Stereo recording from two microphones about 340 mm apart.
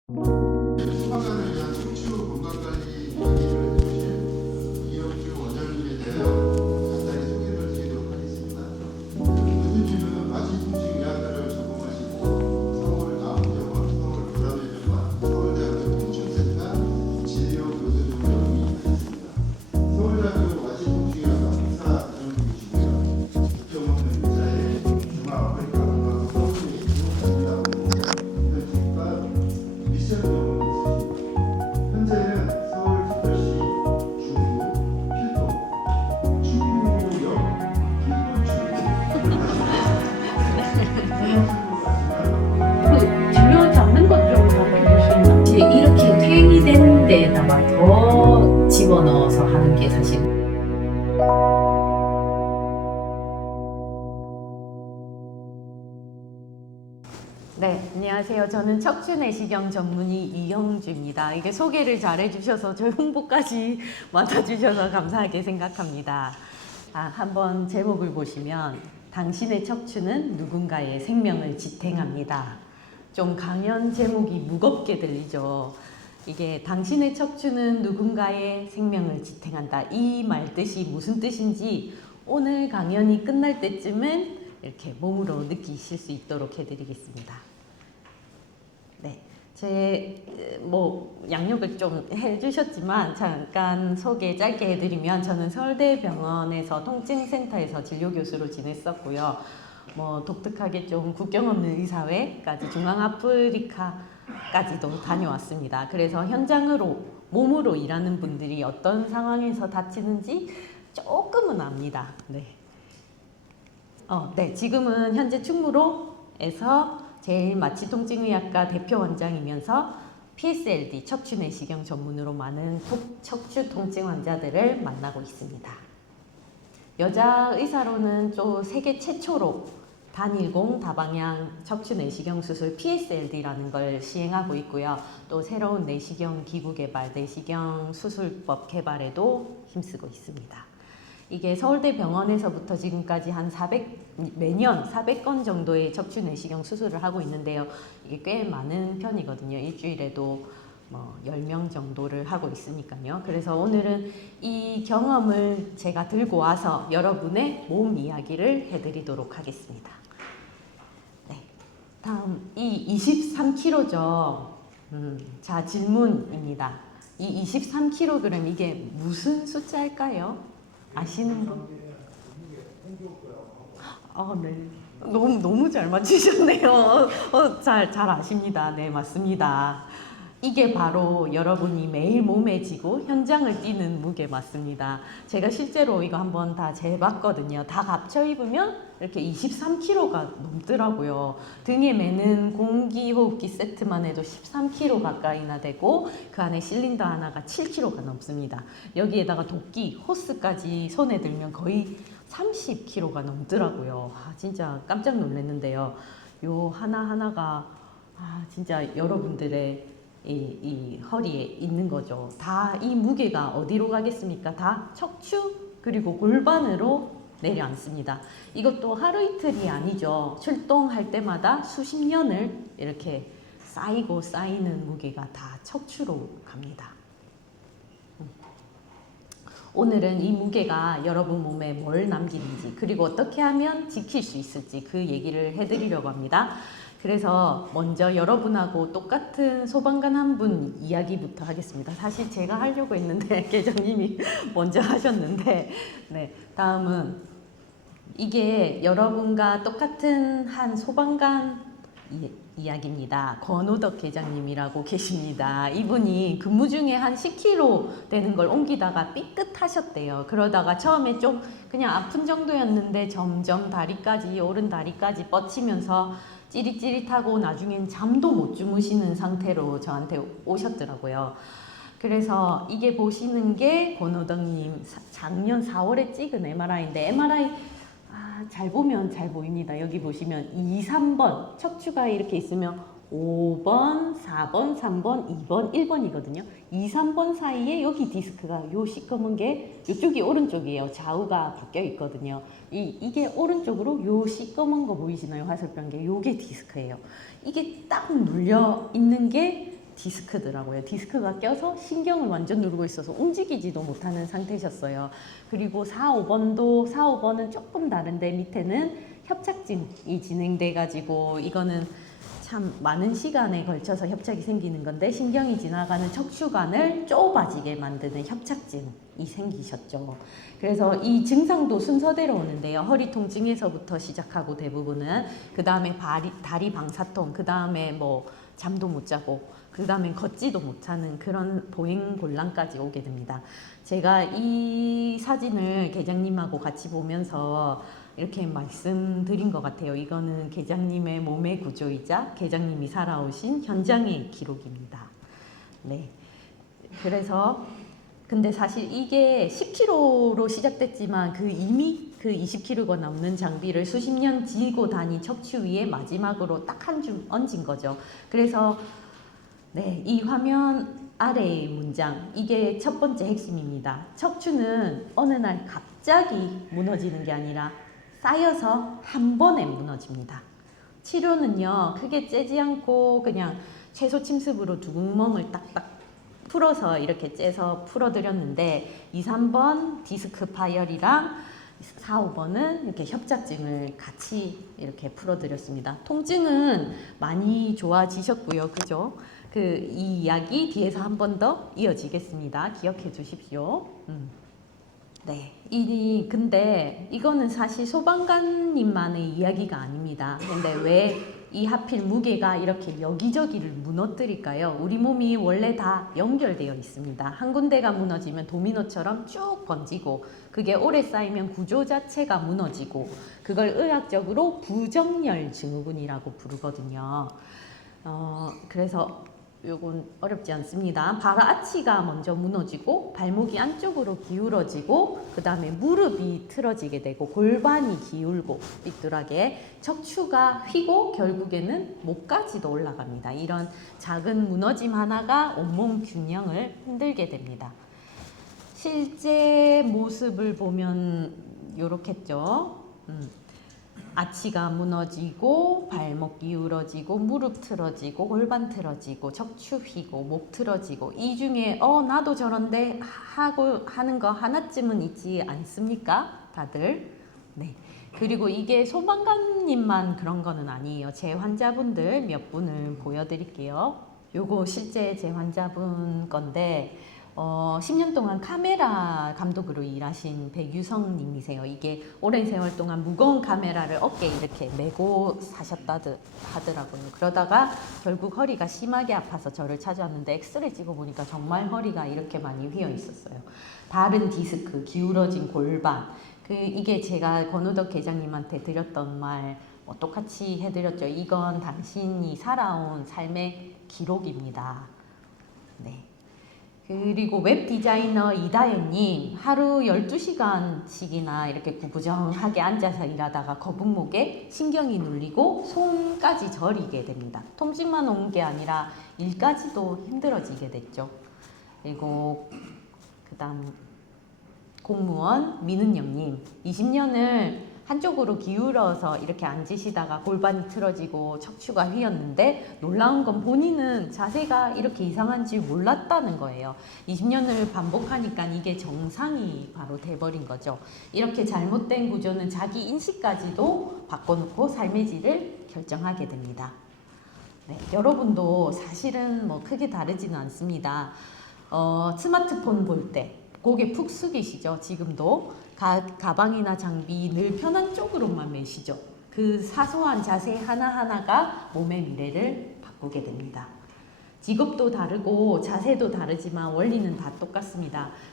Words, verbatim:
수강자를 위한 척추 건강관리 강의를 해주실 이영주 원장님에 대해 간단히 소개를 드리도록 하겠습니다. 교수님은 마취통증의학과를 전공하시고 서울암대병원, 서울보라매병원, 서울대학교 펜션센터 진료교수 등을 역임하셨습니다. 서울대학교 마취통증의학과 박사 과정이시고요. 국경 없는 의사의 중앙아프리카 건강 서울대 주목합니다. 현재는 서울특별시 중구 필도 충무역 그 진료 잡는 것 좀 가르쳐주시면 이제 이렇게 팽이 된 데다가 더 집어넣어서 하는 게 사실 네, 안녕하세요. 저는 척추내시경 전문의 이영주입니다. 이게 소개를 잘 해주셔서 저희 홍보까지 맡아주셔서 감사하게 생각합니다. 아, 한번 제목을 보시면 당신의 척추는 누군가의 생명을 지탱합니다. 좀 강연 제목이 무겁게 들리죠. 이게 당신의 척추는 누군가의 생명을 지탱한다. 이 말뜻이 무슨 뜻인지 오늘 강연이 끝날 때쯤은 이렇게 몸으로 느끼실 수 있도록 해드리겠습니다. 네, 제 뭐 양력을 좀 해주셨지만 잠깐 소개 짧게 해드리면 저는 서울대병원에서 통증센터에서 진료교수로 지냈었고요. 뭐 독특하게 좀 국경 없는 의사회까지 중앙아프리카까지도 다녀왔습니다. 그래서 현장으로 몸으로 일하는 분들이 어떤 상황에서 다치는지 조금은 압니다. 네. 어, 네, 지금은 현재 충무로에서 제일마취통증의학과 대표 원장이면서 피에스엘디 척추내시경 전문으로 많은 척추 통증 환자들을 만나고 있습니다. 여자 의사로는 또 세계 최초로 단일공 다방향 척추내시경 수술 피에스엘디라는 걸 시행하고 있고요. 또 새로운 내시경 기구 개발, 내시경 수술법 개발에도 힘쓰고 있습니다. 이게 서울대병원에서부터 지금까지 한 사백, 매년 사백 건 정도의 척추내시경 수술을 하고 있는데요. 이게 꽤 많은 편이거든요. 일주일에도 뭐 열 명 정도를 하고 있으니까요. 그래서 오늘은 이 경험을 제가 들고 와서 여러분의 몸 이야기를 해드리도록 하겠습니다. 네, 다음 이 이십삼 킬로그램죠. 음, 자, 질문입니다. 이 이십삼 킬로그램 이게 무슨 숫자일까요? 아시는 분? 어, 네. 너무 너무 잘 맞추셨네요. 어, 잘, 잘 아십니다. 네, 맞습니다. 이게 바로 여러분이 매일 몸에 지고 현장을 뛰는 무게 맞습니다. 제가 실제로 이거 한번 다 재봤거든요. 다 합쳐 입으면 이렇게 이십삼 킬로그램가 넘더라고요. 등에 매는 공기호흡기 세트만 해도 십삼 킬로그램 가까이나 되고 그 안에 실린더 하나가 칠 킬로그램가 넘습니다. 여기에다가 도끼, 호스까지 손에 들면 거의 삼십 킬로그램가 넘더라고요. 아, 진짜 깜짝 놀랐는데요. 요 하나하나가 아, 진짜 여러분들의 이, 이 허리에 있는 거죠. 다 이 무게가 어디로 가겠습니까? 다 척추 그리고 골반으로 내려앉습니다. 이것도 하루 이틀이 아니죠. 출동할 때마다 수십 년을 이렇게 쌓이고 쌓이는 무게가 다 척추로 갑니다. 오늘은 이 무게가 여러분 몸에 뭘 남기는지 그리고 어떻게 하면 지킬 수 있을지 그 얘기를 해드리려고 합니다. 그래서 먼저 여러분하고 똑같은 소방관 한 분 이야기부터 하겠습니다. 사실 제가 하려고 했는데 계장님이 먼저 하셨는데 네, 다음은 이게 여러분과 똑같은 한 소방관 이, 이야기입니다. 권오덕 계장님이라고 계십니다. 이분이 근무 중에 한 십 킬로그램 되는 걸 옮기다가 삐끗하셨대요. 그러다가 처음에 좀 그냥 아픈 정도였는데 점점 다리까지 오른 다리까지 뻗치면서 찌릿찌릿하고 나중엔 잠도 못 주무시는 상태로 저한테 오셨더라고요. 그래서 이게 보시는 게 권오덕님 작년 사월에 찍은 엠알아이인데 엠알아이 아, 잘 보면 잘 보입니다. 여기 보시면 이, 삼 번 척추가 이렇게 있으면 오 번, 사 번, 삼 번, 이 번, 일 번이거든요. 이, 삼 번 사이에 여기 디스크가 요 시커먼 게 이쪽이 오른쪽이에요. 좌우가 바뀌어 있거든요. 이, 이게 오른쪽으로 요 시꺼먼 거 보이시나요? 화살표인 게 요게 디스크예요. 이게 딱 눌려 있는 게 디스크더라고요. 디스크가 껴서 신경을 완전 누르고 있어서 움직이지도 못하는 상태셨어요. 그리고 사, 오 번도 사, 오 번은 조금 다른데 밑에는 협착증이 진행돼 가지고 이거는 참 많은 시간에 걸쳐서 협착이 생기는 건데 신경이 지나가는 척추관을 좁아지게 만드는 협착증이 생기셨죠. 그래서 이 증상도 순서대로 오는데요. 허리 통증에서부터 시작하고 대부분은 그 다음에 다리 방사통, 그 다음에 뭐 잠도 못 자고 그 다음에 걷지도 못하는 그런 보행곤란까지 오게 됩니다. 제가 이 사진을 계장님하고 같이 보면서 이렇게 말씀드린 것 같아요. 이거는 계장님의 몸의 구조이자 계장님이 살아오신 현장의 기록입니다. 네. 그래서 근데 사실 이게 십 킬로그램로 시작됐지만 그 이미 그 이십 킬로그램가 넘는 장비를 수십 년 지고 다닌 척추 위에 마지막으로 딱 한 줌 얹은 거죠. 그래서 네, 이 화면 아래의 문장, 이게 첫 번째 핵심입니다. 척추는 어느 날 갑자기 무너지는 게 아니라 쌓여서 한 번에 무너집니다. 치료는요, 크게 째지 않고 그냥 채소 침습으로 두 구멍을 딱딱 풀어서 이렇게 째서 풀어드렸는데 이, 삼 번 디스크 파열이랑 사, 오 번은 이렇게 협착증을 같이 이렇게 풀어드렸습니다. 통증은 많이 좋아지셨고요. 그죠? 그 이 이야기 뒤에서 한 번 더 이어지겠습니다. 기억해 주십시오. 음. 네. 이, 근데 이거는 사실 소방관님만의 이야기가 아닙니다. 근데 왜 이 하필 무게가 이렇게 여기저기를 무너뜨릴까요? 우리 몸이 원래 다 연결되어 있습니다. 한 군데가 무너지면 도미노처럼 쭉 번지고 그게 오래 쌓이면 구조 자체가 무너지고 그걸 의학적으로 부정렬 증후군이라고 부르거든요. 어, 그래서 요건 어렵지 않습니다. 발 아치가 먼저 무너지고 발목이 안쪽으로 기울어지고 그 다음에 무릎이 틀어지게 되고 골반이 기울고 삐뚤하게 척추가 휘고 결국에는 목까지도 올라갑니다. 이런 작은 무너짐 하나가 온몸 균형을 흔들게 됩니다. 실제 모습을 보면 요렇겠죠. 음. 아치가 무너지고 발목 기울어지고 무릎 틀어지고 골반 틀어지고 척추 휘고 목 틀어지고 이 중에 어 나도 저런데 하고 하는 거 하나쯤은 있지 않습니까? 다들. 네. 그리고 이게 소방관님만 그런 거는 아니에요. 제 환자분들 몇 분을 보여드릴게요. 요거 실제 제 환자분 건데 어, 십 년 동안 카메라 감독으로 일하신 백유성 님이세요. 이게 오랜 세월 동안 무거운 카메라를 어깨에 이렇게 메고 사셨다 하더라고요. 그러다가 결국 허리가 심하게 아파서 저를 찾아왔는데 엑스레이 찍어보니까 정말 허리가 이렇게 많이 휘어 있었어요. 다른 디스크, 기울어진 골반, 그 이게 제가 권우덕 계장님한테 드렸던 말 뭐 똑같이 해드렸죠. 이건 당신이 살아온 삶의 기록입니다. 네. 그리고 웹 디자이너 이다연님, 하루 열두 시간씩이나 이렇게 구부정하게 앉아서 일하다가 거북목에 신경이 눌리고 손까지 저리게 됩니다. 통증만 온 게 아니라 일까지도 힘들어지게 됐죠. 그리고 그 다음 공무원 민은영님, 이십 년을 한쪽으로 기울어서 이렇게 앉으시다가 골반이 틀어지고 척추가 휘었는데 놀라운 건 본인은 자세가 이렇게 이상한지 몰랐다는 거예요. 이십 년을 반복하니까 이게 정상이 바로 돼버린 거죠. 이렇게 잘못된 구조는 자기 인식까지도 바꿔놓고 삶의 질을 결정하게 됩니다. 네, 여러분도 사실은 뭐 크게 다르지는 않습니다. 어, 스마트폰 볼 때 고개 푹 숙이시죠. 지금도 가, 가방이나 장비 늘 편한 쪽으로만 매시죠. 그 사소한 자세 하나하나가 몸의 미래를 바꾸게 됩니다. 직업도 다르고 자세도 다르지만 원리는 다 똑같습니다.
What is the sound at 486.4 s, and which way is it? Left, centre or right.
A woman's voice, left.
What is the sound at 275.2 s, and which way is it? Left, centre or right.
A woman's voice, left.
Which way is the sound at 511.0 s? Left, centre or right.
Left.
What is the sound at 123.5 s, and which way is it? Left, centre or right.
Speech, left.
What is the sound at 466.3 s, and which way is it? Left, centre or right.
A woman's voice, left.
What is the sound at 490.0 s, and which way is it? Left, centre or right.
A woman's voice, left.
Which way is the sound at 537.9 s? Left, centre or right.
Left.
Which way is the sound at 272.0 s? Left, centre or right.
Left.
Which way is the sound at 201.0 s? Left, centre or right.
Left.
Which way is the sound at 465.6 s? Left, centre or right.
Left.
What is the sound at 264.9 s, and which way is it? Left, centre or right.
A woman's voice, left.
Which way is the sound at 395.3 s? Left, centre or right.
Left.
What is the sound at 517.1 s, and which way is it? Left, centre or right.
A woman's voice, left.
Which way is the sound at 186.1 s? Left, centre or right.
Left.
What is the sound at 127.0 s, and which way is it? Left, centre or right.
A woman's voice, left.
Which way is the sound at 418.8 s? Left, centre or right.
Left.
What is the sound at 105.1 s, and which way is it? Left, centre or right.
A woman's voice, left.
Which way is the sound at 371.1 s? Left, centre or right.
Left.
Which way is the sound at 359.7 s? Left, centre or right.
Left.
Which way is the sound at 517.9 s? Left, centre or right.
Left.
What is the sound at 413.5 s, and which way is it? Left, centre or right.
A woman's voice, left.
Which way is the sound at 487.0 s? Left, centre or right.
Left.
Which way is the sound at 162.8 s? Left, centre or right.
Left.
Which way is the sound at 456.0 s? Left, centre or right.
Left.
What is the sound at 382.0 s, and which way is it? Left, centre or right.
A woman's voice, left.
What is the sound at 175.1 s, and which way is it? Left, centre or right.
A woman's voice, left.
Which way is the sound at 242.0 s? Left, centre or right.
Left.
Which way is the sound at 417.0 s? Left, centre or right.
Left.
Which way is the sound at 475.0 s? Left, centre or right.
Left.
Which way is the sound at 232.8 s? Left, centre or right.
Left.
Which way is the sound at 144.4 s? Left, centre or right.
Left.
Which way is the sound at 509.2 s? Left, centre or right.
Left.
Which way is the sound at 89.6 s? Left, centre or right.
Left.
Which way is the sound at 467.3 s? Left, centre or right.
Left.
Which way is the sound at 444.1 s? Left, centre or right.
Left.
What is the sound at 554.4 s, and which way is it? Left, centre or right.
A woman's voice, left.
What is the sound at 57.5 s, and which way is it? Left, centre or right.
A woman's voice, left.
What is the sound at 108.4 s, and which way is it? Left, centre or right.
A woman's voice, left.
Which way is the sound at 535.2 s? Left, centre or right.
Left.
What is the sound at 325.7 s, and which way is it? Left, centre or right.
A woman's voice, left.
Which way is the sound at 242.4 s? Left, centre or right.
Left.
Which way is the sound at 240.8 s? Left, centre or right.
Left.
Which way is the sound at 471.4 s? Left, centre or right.
Left.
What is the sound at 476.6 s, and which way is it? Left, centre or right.
A woman's voice, left.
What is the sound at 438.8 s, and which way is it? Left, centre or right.
Speech, left.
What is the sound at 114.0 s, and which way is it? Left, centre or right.
A woman's voice, left.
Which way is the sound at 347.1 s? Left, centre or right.
Left.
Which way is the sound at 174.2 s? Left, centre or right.
Left.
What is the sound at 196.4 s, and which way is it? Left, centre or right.
A woman's voice, left.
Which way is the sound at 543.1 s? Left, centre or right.
Left.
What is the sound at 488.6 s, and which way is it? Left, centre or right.
A woman's voice, left.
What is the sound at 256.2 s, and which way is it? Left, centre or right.
A woman's voice, left.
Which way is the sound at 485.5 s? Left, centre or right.
Left.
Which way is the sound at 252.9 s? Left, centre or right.
Left.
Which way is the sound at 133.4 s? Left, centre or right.
Left.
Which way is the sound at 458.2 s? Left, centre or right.
Left.